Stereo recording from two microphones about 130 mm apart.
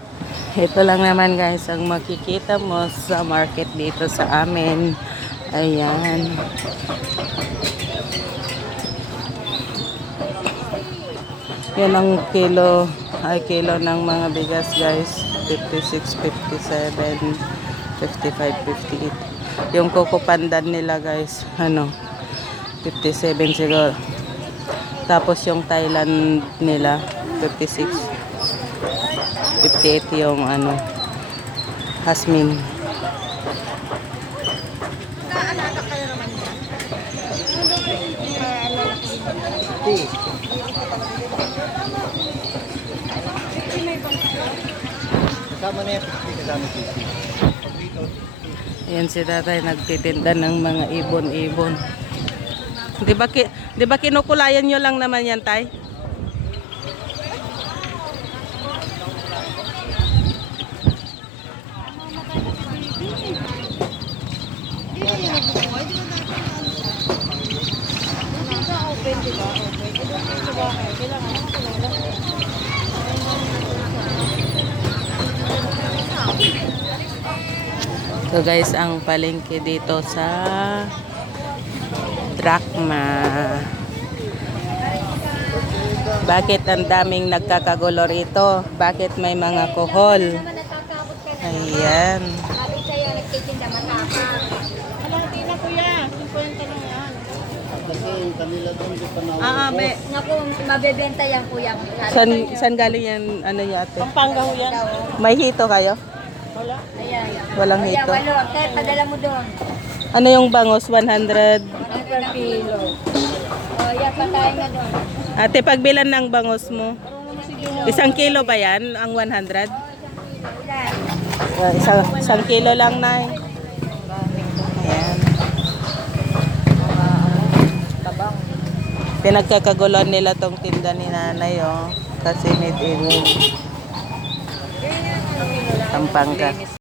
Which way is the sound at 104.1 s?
50° left (ahead or behind).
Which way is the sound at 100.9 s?
25° left (ahead or behind).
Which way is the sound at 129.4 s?
40° right (ahead or behind).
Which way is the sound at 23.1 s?
25° left (ahead or behind).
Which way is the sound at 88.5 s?
35° left (ahead or behind).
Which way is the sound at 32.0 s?
50° left (ahead or behind).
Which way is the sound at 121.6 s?
30° left (ahead or behind).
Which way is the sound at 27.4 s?
45° left (ahead or behind).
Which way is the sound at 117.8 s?
60° left (ahead or behind).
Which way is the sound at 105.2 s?
20° left (ahead or behind).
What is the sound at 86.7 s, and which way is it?
Speech, 25° left (ahead or behind).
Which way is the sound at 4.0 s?
15° left (ahead or behind).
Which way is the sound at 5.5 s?
40° left (ahead or behind).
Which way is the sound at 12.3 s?
50° left (ahead or behind).